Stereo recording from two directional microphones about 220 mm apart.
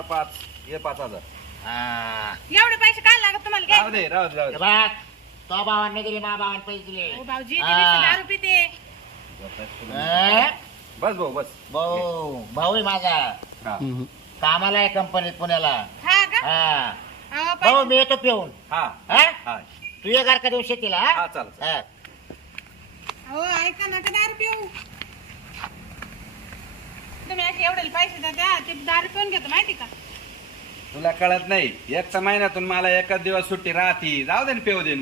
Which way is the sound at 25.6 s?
5° right (ahead or behind).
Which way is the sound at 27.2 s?
15° left (ahead or behind).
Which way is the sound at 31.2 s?
5° left (ahead or behind).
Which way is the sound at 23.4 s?
25° right (ahead or behind).